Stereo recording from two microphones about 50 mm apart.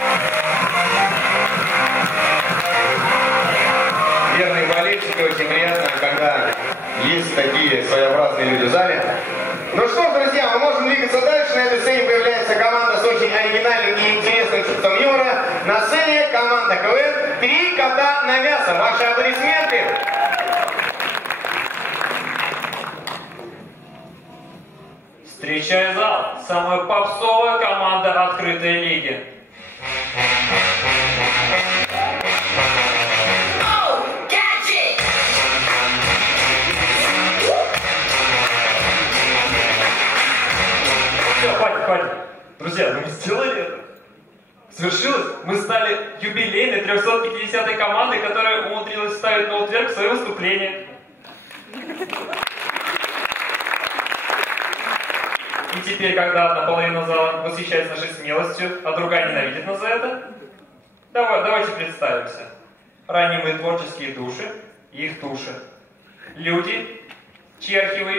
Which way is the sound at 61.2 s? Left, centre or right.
Left.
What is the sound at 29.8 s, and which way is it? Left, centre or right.
Music, left.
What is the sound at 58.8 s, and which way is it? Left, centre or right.
A man's voice, left.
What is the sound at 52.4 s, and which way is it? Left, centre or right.
Applause, left.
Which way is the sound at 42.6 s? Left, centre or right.
Left.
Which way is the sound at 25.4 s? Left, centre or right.
Left.